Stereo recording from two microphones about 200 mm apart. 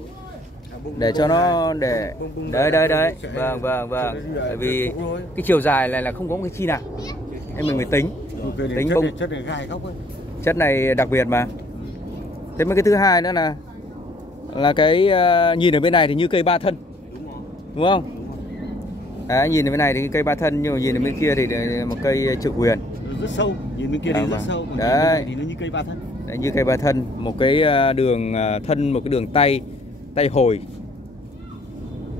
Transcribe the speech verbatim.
để cho nó để đấy đấy đấy vâng vâng vâng bởi vì cái chiều dài này là không có cái chi nào nên mình phải tính tính bông chất này gai gốc ấy. Chất này đặc biệt mà. Thế mấy cái thứ hai nữa là là cái uh, nhìn ở bên này thì như cây ba thân đúng không? Đấy, nhìn ở bên này thì cây ba thân nhưng mà nhìn ở bên kia thì một cây trực huyền rất sâu, nhìn bên kia thì rất sâu, còn đấy thì nó như cây ba thân. Đấy, như cây ba thân, một cái đường thân, một cái đường tay tay hồi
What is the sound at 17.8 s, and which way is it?
Speech, 25° left (ahead or behind).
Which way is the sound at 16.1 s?
25° left (ahead or behind).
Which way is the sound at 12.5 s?
15° left (ahead or behind).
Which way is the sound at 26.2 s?
15° left (ahead or behind).